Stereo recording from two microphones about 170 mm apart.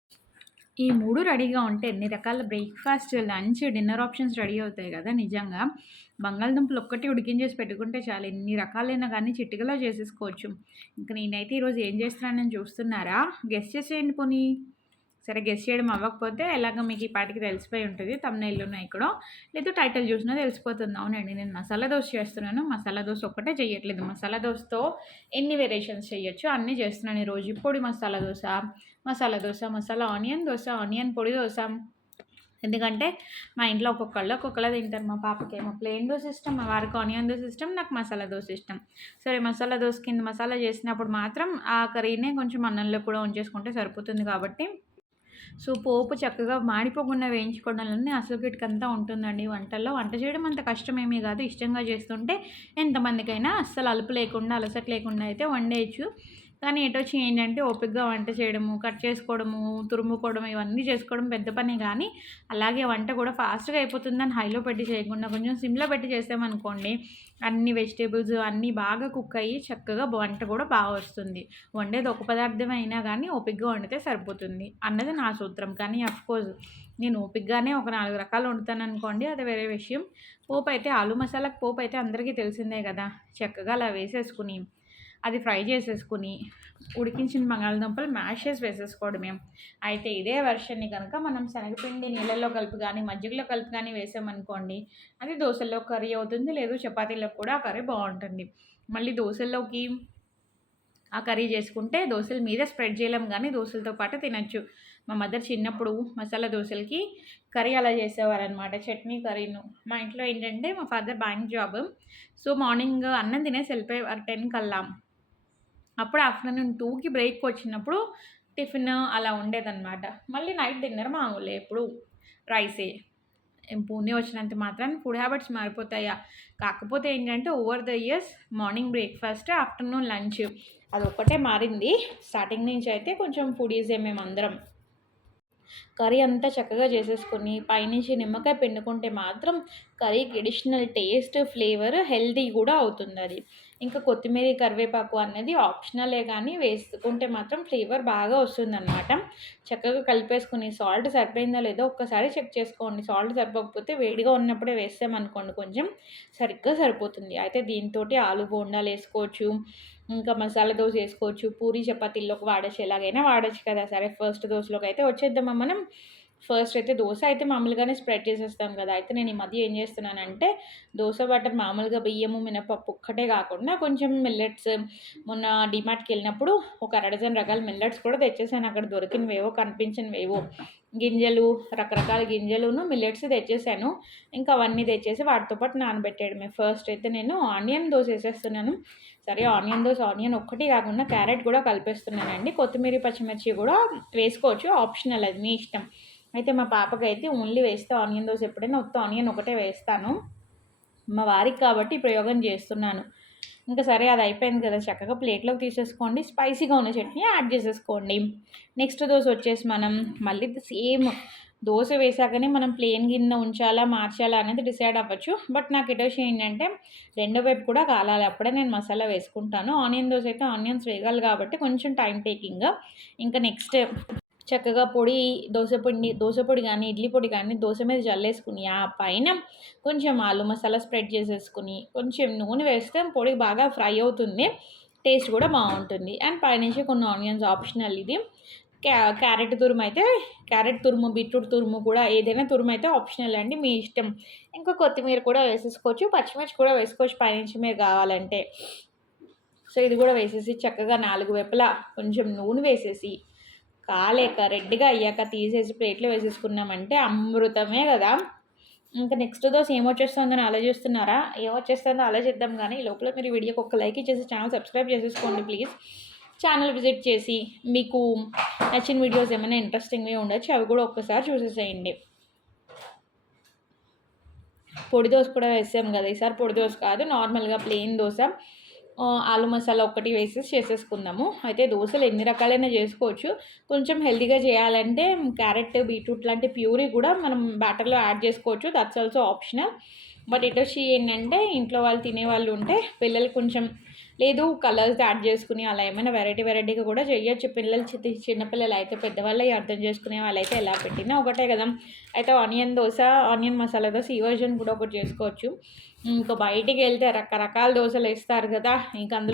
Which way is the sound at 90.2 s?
5° left (ahead or behind).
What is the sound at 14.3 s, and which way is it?
A woman's voice, centre (ahead or behind).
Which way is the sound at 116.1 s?
5° left (ahead or behind).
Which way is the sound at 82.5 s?
15° left (ahead or behind).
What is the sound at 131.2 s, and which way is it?
A woman's voice, 40° left (ahead or behind).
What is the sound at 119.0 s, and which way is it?
A woman's voice, centre (ahead or behind).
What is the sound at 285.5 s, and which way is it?
A woman's voice, 30° left (ahead or behind).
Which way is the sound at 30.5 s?
20° left (ahead or behind).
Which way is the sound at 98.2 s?
5° left (ahead or behind).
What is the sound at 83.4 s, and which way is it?
Speech, centre (ahead or behind).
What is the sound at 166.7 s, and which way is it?
Speech, 35° left (ahead or behind).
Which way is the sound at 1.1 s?
5° left (ahead or behind).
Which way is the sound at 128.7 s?
50° right (ahead or behind).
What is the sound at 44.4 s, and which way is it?
A woman's voice, 20° left (ahead or behind).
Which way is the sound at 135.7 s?
35° left (ahead or behind).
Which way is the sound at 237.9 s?
30° left (ahead or behind).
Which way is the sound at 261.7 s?
40° left (ahead or behind).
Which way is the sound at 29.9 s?
Centre (ahead or behind).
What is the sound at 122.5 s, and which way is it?
A woman's voice, 10° left (ahead or behind).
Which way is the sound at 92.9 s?
10° left (ahead or behind).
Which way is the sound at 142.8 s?
35° left (ahead or behind).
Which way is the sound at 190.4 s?
35° left (ahead or behind).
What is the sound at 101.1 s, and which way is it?
A woman's voice, 10° left (ahead or behind).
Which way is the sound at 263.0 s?
35° left (ahead or behind).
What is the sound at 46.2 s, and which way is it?
A woman's voice, 5° left (ahead or behind).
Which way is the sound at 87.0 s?
20° left (ahead or behind).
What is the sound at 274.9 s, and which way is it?
Speech, 35° left (ahead or behind).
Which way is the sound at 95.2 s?
10° left (ahead or behind).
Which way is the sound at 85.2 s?
10° left (ahead or behind).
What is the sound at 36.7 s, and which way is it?
A woman's voice, 5° left (ahead or behind).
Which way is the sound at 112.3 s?
10° right (ahead or behind).